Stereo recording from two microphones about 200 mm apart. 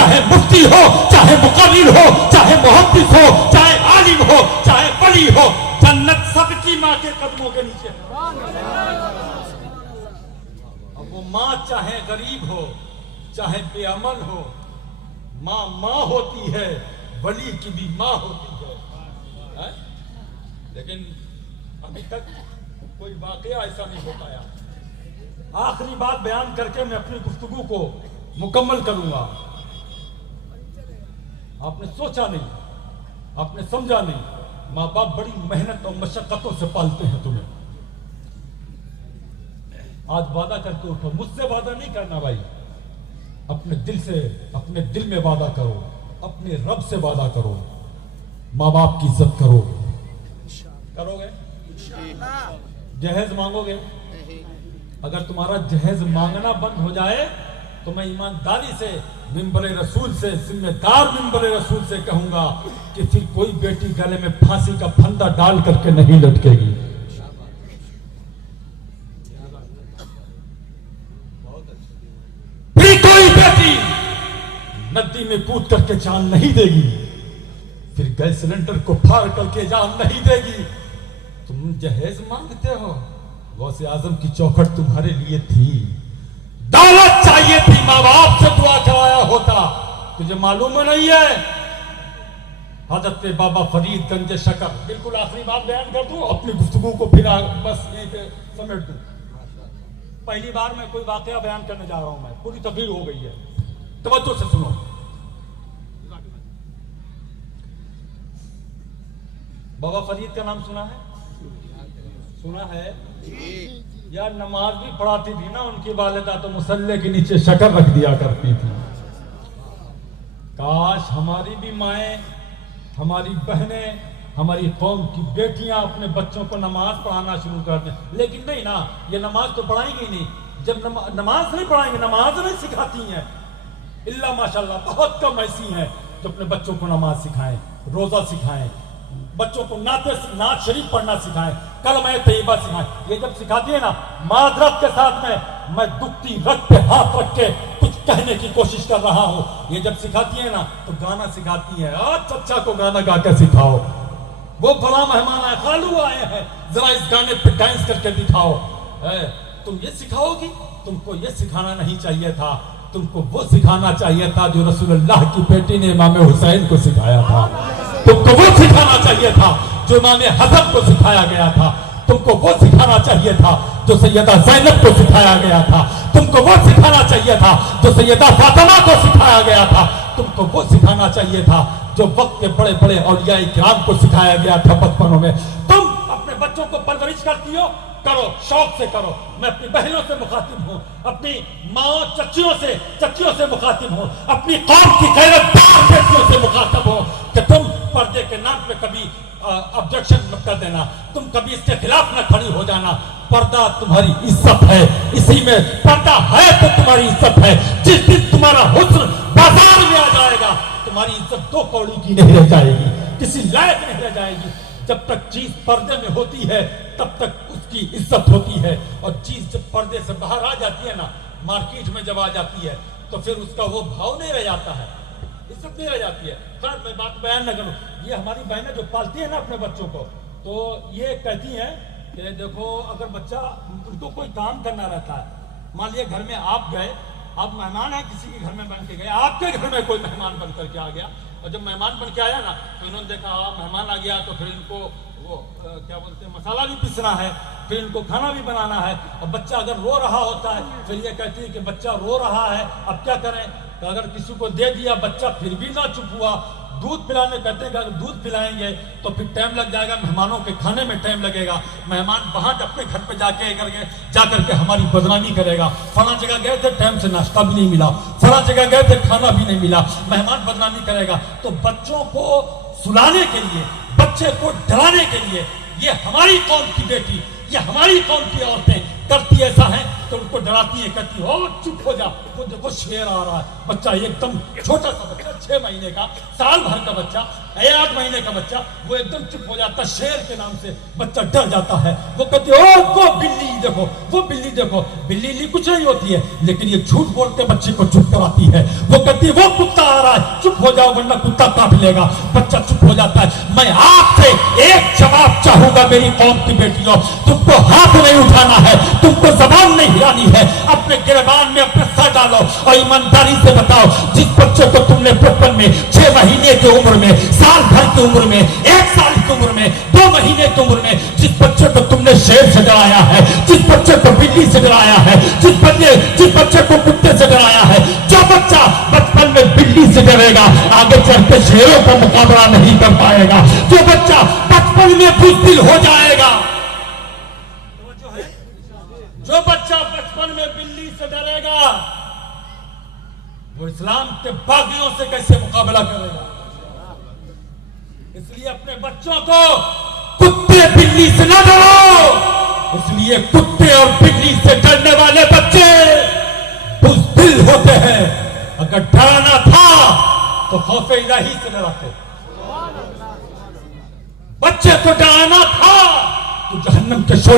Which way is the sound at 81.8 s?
60° left (ahead or behind).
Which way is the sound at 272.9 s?
55° left (ahead or behind).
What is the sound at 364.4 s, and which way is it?
A man's voice, 50° left (ahead or behind).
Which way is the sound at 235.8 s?
55° left (ahead or behind).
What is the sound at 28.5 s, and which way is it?
A man's voice, 55° left (ahead or behind).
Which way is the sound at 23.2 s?
55° left (ahead or behind).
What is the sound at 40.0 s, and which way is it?
A man's voice, 55° left (ahead or behind).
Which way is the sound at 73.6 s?
55° left (ahead or behind).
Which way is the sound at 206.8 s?
50° left (ahead or behind).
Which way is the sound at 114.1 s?
50° left (ahead or behind).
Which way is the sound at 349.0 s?
55° left (ahead or behind).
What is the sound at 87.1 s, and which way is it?
Music, 60° left (ahead or behind).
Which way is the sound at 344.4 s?
55° left (ahead or behind).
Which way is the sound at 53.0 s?
55° left (ahead or behind).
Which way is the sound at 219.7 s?
55° left (ahead or behind).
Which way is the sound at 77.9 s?
60° left (ahead or behind).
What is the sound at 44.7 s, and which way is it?
A man's voice, 55° left (ahead or behind).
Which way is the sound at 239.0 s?
55° left (ahead or behind).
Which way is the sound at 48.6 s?
55° left (ahead or behind).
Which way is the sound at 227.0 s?
50° left (ahead or behind).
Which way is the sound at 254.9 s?
60° left (ahead or behind).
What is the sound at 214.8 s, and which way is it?
A man's voice, 50° left (ahead or behind).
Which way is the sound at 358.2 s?
55° left (ahead or behind).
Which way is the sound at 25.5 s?
55° left (ahead or behind).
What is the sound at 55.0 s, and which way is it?
A man's voice, 55° left (ahead or behind).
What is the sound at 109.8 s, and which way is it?
A man's voice, 50° left (ahead or behind).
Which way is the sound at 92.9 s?
55° left (ahead or behind).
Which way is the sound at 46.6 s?
55° left (ahead or behind).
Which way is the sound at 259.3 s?
55° left (ahead or behind).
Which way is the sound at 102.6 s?
50° left (ahead or behind).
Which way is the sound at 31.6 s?
55° left (ahead or behind).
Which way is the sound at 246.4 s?
55° left (ahead or behind).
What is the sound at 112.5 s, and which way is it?
A man's voice, 55° left (ahead or behind).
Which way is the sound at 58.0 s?
50° left (ahead or behind).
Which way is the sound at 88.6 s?
60° left (ahead or behind).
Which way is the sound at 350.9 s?
55° left (ahead or behind).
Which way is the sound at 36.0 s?
55° left (ahead or behind).